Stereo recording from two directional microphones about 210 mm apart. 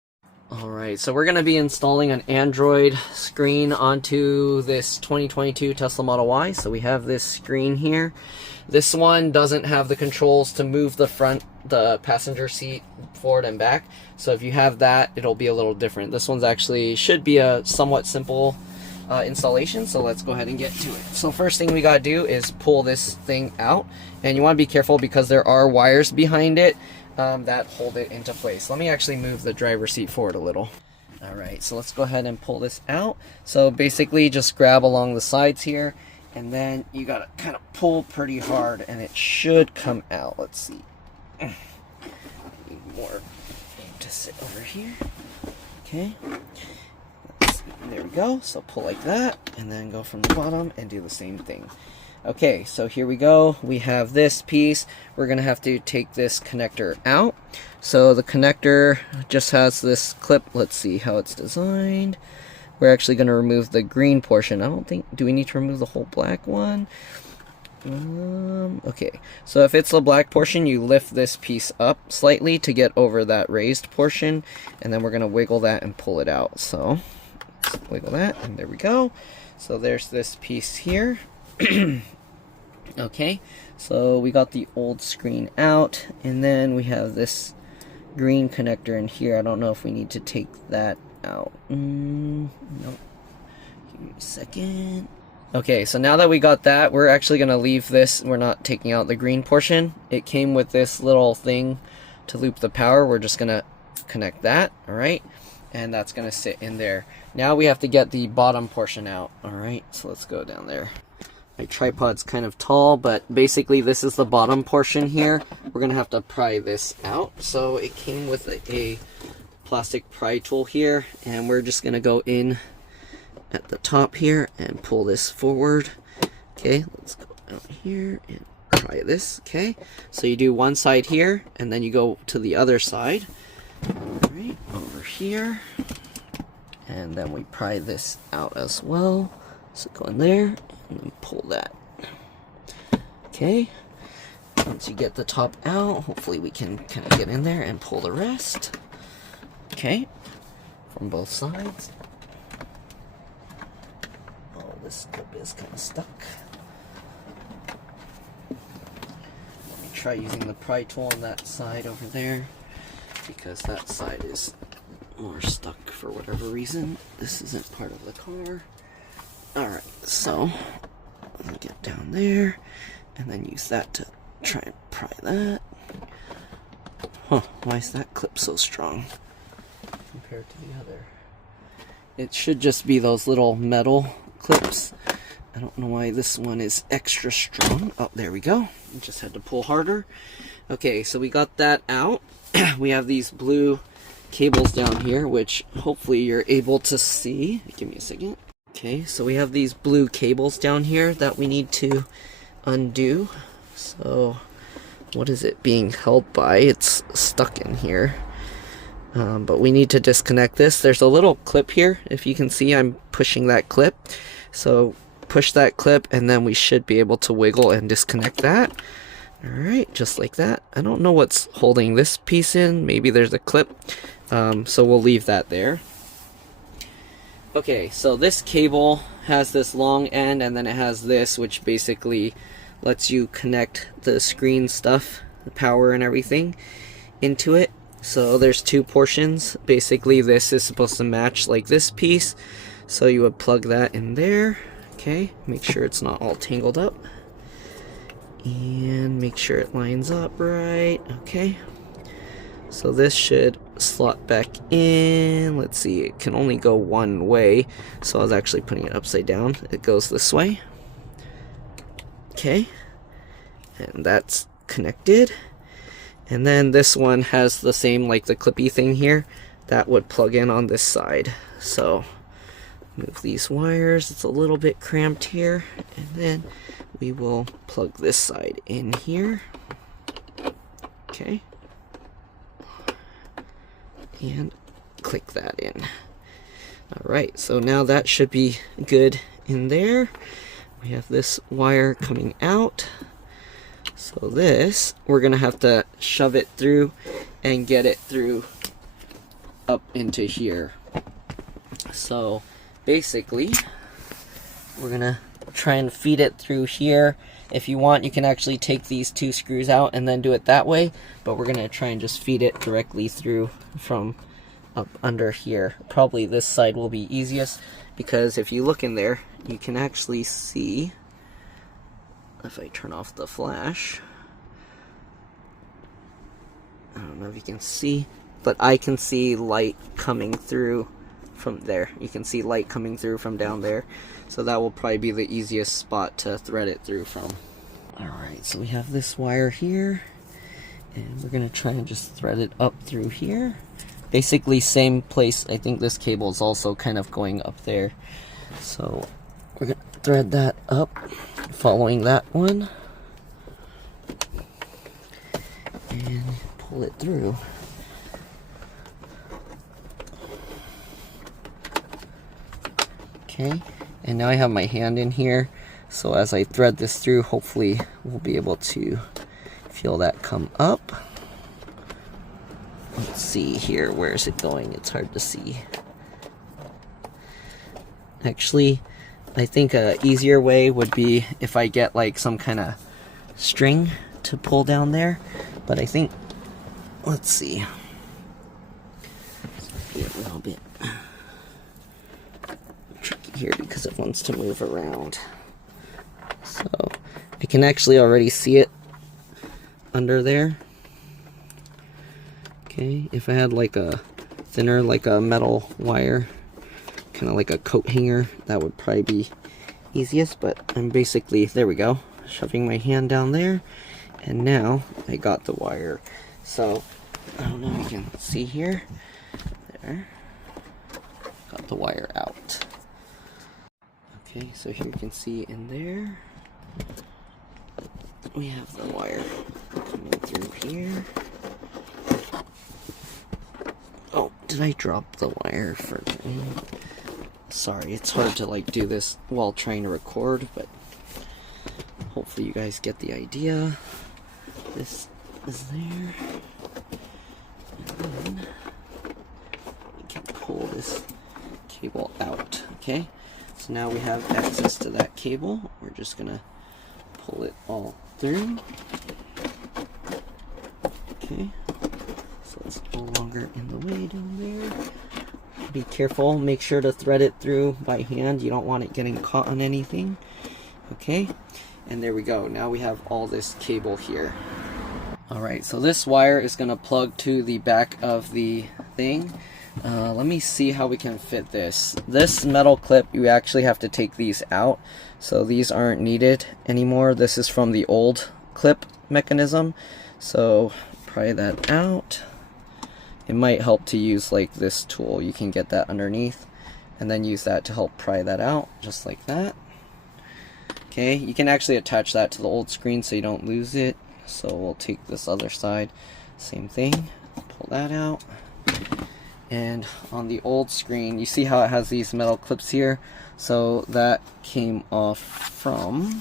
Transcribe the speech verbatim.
Alright, so we're going to be installing an Android screen onto this twenty twenty-two Tesla Model Y. So we have this screen here. This one doesn't have the controls to move the front, the passenger seat forward and back. So if you have that, it'll be a little different. This one's actually should be a somewhat simple uh, installation. So let's go ahead and get to it. So first thing we got to do is pull this thing out. And you want to be careful because there are wires behind it Um, that hold it into place. Let me actually move the driver's seat forward a little. Alright, so let's go ahead and pull this out. So basically just grab along the sides here, and then you gotta kind of pull pretty hard and it should come out. Let's see. I need more to sit over here. Okay. Let's see. There we go. So pull like that and then go from the bottom and do the same thing. Okay, so here we go. We have this piece. We're going to have to take this connector out. So the connector just has this clip. Let's see how it's designed. We're actually going to remove the green portion. I don't think, do we need to remove the whole black one? Um, okay, so if it's the black portion, you lift this piece up slightly to get over that raised portion. And then we're going to wiggle that and pull it out. So let's wiggle that, and there we go. So there's this piece here. Okay, so we got the old screen out, and then we have this green connector in here. I don't know if we need to take that out. Mm, nope. Give me a second. Okay, so now that we got that, we're actually going to leave this. We're not taking out the green portion. It came with this little thing to loop the power. We're just going to connect that, all right? And that's going to sit in there. Now we have to get the bottom portion out, all right? So let's go down there. My tripod's kind of tall, but basically this is the bottom portion here. We're going to have to pry this out. So it came with a, a plastic pry tool here, and we're just going to go in at the top here and pull this forward. Okay, let's go out here and pry this. Okay, so you do one side here, and then you go to the other side. All right, over here. And then we pry this out as well. So go in there and pull that. Okay, once you get the top out, hopefully we can kind of get in there and pull the rest. Okay, from both sides. Oh, this clip is kind of stuck. Let me try using the pry tool on that side over there, because that side is more stuck for whatever reason. This isn't part of the car. Alright, so I'll get down there and then use that to try and pry that. Huh, why is that clip so strong compared to the other? It should just be those little metal clips. I don't know why this one is extra strong. Oh, there we go. I just had to pull harder. Okay, so we got that out. We have these blue cables down here, which hopefully you're able to see. Give me a second. Okay, so we have these blue cables down here that we need to undo. So, what is it being held by? It's stuck in here. Um, but we need to disconnect this. There's a little clip here. If you can see, I'm pushing that clip. So, push that clip, and then we should be able to wiggle and disconnect that. Alright, just like that. I don't know what's holding this piece in. Maybe there's a clip. Um, so, we'll leave that there. Okay, so this cable has this long end, and then it has this, which basically lets you connect the screen stuff, the power and everything, into it. So there's two portions. Basically, this is supposed to match like this piece. So you would plug that in there. Okay, make sure it's not all tangled up. And make sure it lines up right. Okay. So this should slot back in. Let's see, it can only go one way, so I was actually putting it upside down. It goes this way. Okay, and that's connected. And then this one has the same, like the clippy thing here, that would plug in on this side. So move these wires, it's a little bit cramped here, and then we will plug this side in here. Okay, and click that in. Alright, so now that should be good in there. We have this wire coming out. So this, we're going to have to shove it through and get it through up into here. So basically, we're going to try and feed it through here. If you want, you can actually take these two screws out and then do it that way. But we're going to try and just feed it directly through from up under here. Probably this side will be easiest, because if you look in there, you can actually see, if I turn off the flash, I don't know if you can see, but I can see light coming through from there. You can see light coming through from down there. So that will probably be the easiest spot to thread it through from. Alright, so we have this wire here, and we're going to try and just thread it up through here. Basically same place. I think this cable is also kind of going up there. So we're going to thread that up, following that one, and pull it through. Okay, and now I have my hand in here, so as I thread this through, hopefully we'll be able to feel that come up. Let's see here, where is it going? It's hard to see. Actually, I think a easier way would be if I get like some kind of string to pull down there, but I think, let's see, be a little bit tricky here because it wants to move around. So I can actually already see it under there. Okay, if I had like a thinner, like a metal wire, kind of like a coat hanger, that would probably be easiest, but I'm basically, there we go, shoving my hand down there, and now I got the wire. So I don't know if you can see here, there, got the wire out. Okay, so here you can see in there, we have the wire coming through here. Oh, did I drop the wire for me? Sorry, it's hard to like do this while trying to record, but hopefully you guys get the idea. This is there, and then we can pull this cable out. Okay, so now we have access to that cable. We're just gonna pull it all through. Okay, so it's no longer in the way down there. Be careful, make sure to thread it through by hand. You don't want it getting caught on anything. Okay, and there we go. Now we have all this cable here. Alright, so this wire is going to plug to the back of the thing. Uh, let me see how we can fit this. This metal clip, you actually have to take these out. So these aren't needed anymore. This is from the old clip mechanism. So pry that out. It might help to use like this tool. You can get that underneath and then use that to help pry that out, just like that. Okay, you can actually attach that to the old screen so you don't lose it. So we'll take this other side, same thing, pull that out. And on the old screen, you see how it has these metal clips here? So that came off from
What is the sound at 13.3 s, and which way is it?
Speech, 40° left (ahead or behind).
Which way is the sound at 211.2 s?
30° right (ahead or behind).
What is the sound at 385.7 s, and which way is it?
Speech, 10° right (ahead or behind).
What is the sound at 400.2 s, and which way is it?
Speech, 25° right (ahead or behind).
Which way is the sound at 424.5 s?
20° right (ahead or behind).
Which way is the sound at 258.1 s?
60° right (ahead or behind).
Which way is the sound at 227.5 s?
30° right (ahead or behind).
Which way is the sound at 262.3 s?
55° right (ahead or behind).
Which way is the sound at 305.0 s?
20° right (ahead or behind).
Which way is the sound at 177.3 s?
55° right (ahead or behind).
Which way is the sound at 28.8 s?
50° left (ahead or behind).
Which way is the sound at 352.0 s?
20° right (ahead or behind).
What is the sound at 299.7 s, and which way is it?
Speech, 25° right (ahead or behind).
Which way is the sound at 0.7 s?
Centre (ahead or behind).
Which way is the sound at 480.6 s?
30° left (ahead or behind).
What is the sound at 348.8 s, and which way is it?
Speech, 15° right (ahead or behind).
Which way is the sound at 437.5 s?
35° right (ahead or behind).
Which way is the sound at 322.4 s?
Centre (ahead or behind).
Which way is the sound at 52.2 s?
30° left (ahead or behind).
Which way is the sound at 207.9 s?
55° right (ahead or behind).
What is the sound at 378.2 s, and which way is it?
Speech, 50° left (ahead or behind).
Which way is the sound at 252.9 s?
55° right (ahead or behind).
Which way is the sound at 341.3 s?
30° left (ahead or behind).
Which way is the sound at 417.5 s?
5° right (ahead or behind).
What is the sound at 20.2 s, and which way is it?
Speech, 35° left (ahead or behind).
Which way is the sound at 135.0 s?
Centre (ahead or behind).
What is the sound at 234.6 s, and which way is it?
Speech, 45° right (ahead or behind).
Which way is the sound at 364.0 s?
10° right (ahead or behind).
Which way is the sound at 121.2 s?
50° right (ahead or behind).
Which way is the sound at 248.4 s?
60° right (ahead or behind).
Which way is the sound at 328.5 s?
15° right (ahead or behind).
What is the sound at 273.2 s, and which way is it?
Speech, 60° right (ahead or behind).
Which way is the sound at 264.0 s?
60° right (ahead or behind).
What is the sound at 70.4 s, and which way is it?
Speech, 35° left (ahead or behind).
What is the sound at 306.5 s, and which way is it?
Speech, 30° right (ahead or behind).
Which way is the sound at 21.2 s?
45° left (ahead or behind).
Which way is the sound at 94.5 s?
40° left (ahead or behind).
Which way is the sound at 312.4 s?
35° right (ahead or behind).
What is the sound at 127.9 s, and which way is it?
Speech, 55° right (ahead or behind).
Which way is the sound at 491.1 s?
40° left (ahead or behind).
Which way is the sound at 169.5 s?
45° right (ahead or behind).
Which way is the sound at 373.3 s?
50° left (ahead or behind).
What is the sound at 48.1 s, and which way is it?
Speech, 35° left (ahead or behind).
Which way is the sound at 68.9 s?
45° left (ahead or behind).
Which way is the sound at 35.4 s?
35° left (ahead or behind).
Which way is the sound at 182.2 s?
45° right (ahead or behind).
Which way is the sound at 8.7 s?
35° left (ahead or behind).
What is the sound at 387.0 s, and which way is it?
Speech, 15° right (ahead or behind).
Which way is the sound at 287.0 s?
55° right (ahead or behind).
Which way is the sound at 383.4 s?
50° left (ahead or behind).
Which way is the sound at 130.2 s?
35° right (ahead or behind).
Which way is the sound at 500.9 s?
35° left (ahead or behind).